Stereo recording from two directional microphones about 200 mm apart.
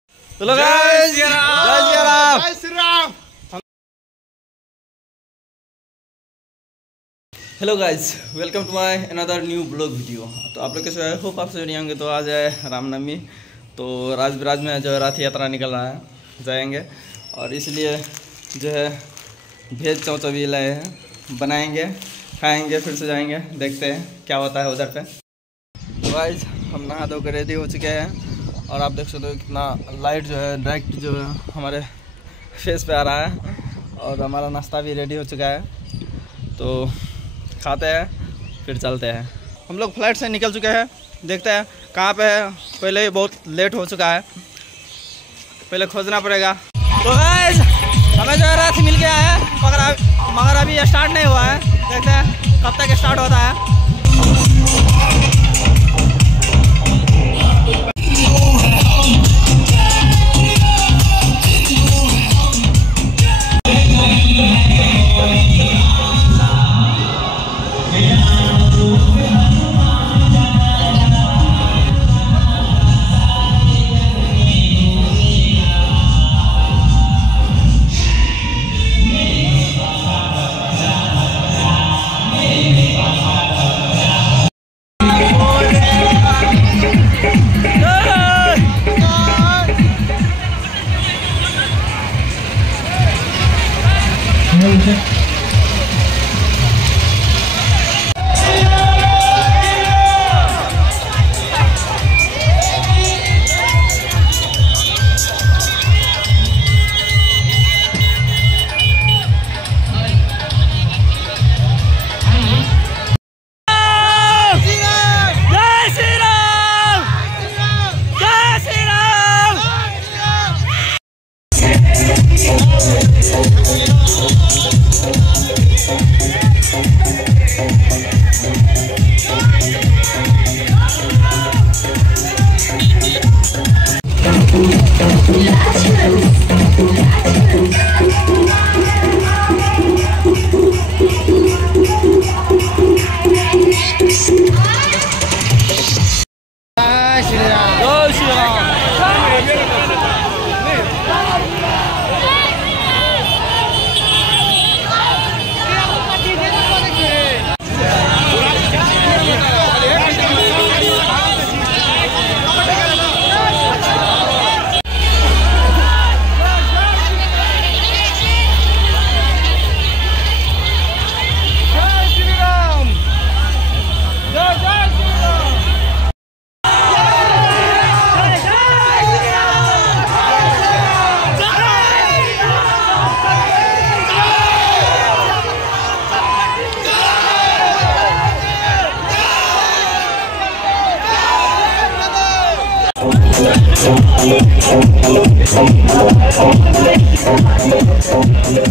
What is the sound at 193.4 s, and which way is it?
Music, 45° right (ahead or behind).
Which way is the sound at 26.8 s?
Centre (ahead or behind).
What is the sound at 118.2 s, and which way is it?
Music, centre (ahead or behind).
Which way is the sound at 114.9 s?
15° left (ahead or behind).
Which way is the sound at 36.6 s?
Centre (ahead or behind).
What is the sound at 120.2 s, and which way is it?
Music, 10° right (ahead or behind).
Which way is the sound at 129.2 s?
20° right (ahead or behind).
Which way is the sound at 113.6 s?
Centre (ahead or behind).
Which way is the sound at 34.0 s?
20° left (ahead or behind).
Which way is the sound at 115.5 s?
5° right (ahead or behind).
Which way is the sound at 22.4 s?
5° left (ahead or behind).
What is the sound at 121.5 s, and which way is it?
Music, 45° left (ahead or behind).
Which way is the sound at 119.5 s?
10° right (ahead or behind).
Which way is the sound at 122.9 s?
25° left (ahead or behind).